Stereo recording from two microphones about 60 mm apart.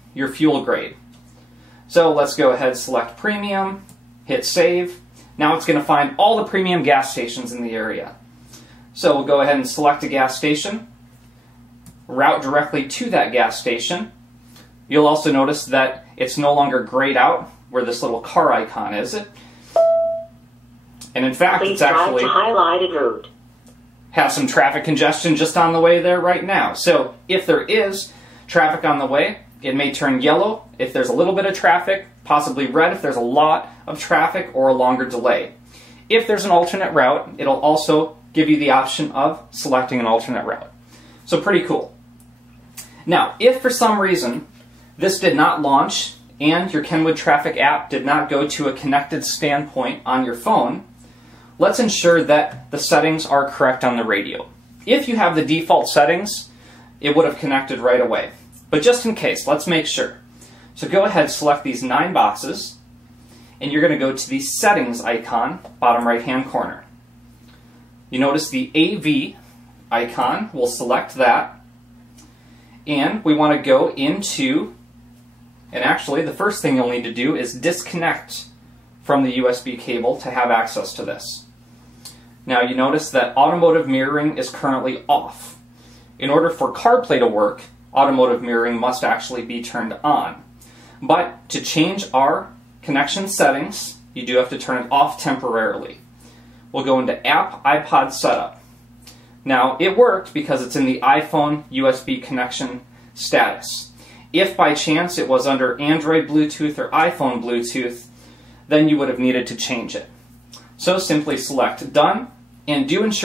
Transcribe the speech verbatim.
your fuel grade. So let's go ahead and select premium, hit save. Now it's going to find all the premium gas stations in the area. So we'll go ahead and select a gas station, route directly to that gas station. You'll also notice that it's no longer grayed out where this little car icon is. And in fact, Please it's actually highlighted route. Has some traffic congestion just on the way there right now. So if there is traffic on the way, it may turn yellow if there's a little bit of traffic, possibly red if there's a lot of traffic or a longer delay. If there's an alternate route, it'll also give you the option of selecting an alternate route. So pretty cool. Now, if for some reason this did not launch and your Kenwood Traffic app did not go to a connected standpoint on your phone, let's ensure that the settings are correct on the radio. If you have the default settings, it would have connected right away. But just in case, let's make sure. So go ahead, select these nine boxes, and you're going to go to the settings icon, bottom right hand corner. You notice the A V icon, we'll select that, and we want to go into, and actually the first thing you'll need to do is disconnect from the U S B cable to have access to this. Now you notice that automotive mirroring is currently off. In order for CarPlay to work, automotive mirroring must actually be turned on. But to change our connection settings, you do have to turn it off temporarily. We'll go into App iPod Setup. Now it worked because it's in the iPhone U S B connection status. If by chance it was under Android Bluetooth or iPhone Bluetooth, then you would have needed to change it. So simply select Done, and do ensure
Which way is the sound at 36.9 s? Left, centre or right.
Centre.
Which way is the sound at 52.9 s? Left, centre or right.
Centre.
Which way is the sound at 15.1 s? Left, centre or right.
Centre.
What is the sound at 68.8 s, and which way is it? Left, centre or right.
Speech, left.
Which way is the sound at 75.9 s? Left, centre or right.
Centre.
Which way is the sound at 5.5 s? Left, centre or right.
Centre.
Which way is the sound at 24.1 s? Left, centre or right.
Centre.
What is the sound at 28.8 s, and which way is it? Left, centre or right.
Speech, centre.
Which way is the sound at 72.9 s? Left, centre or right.
Centre.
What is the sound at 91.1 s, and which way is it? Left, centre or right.
Speech, centre.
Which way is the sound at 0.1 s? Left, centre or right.
Centre.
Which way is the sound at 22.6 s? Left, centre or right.
Centre.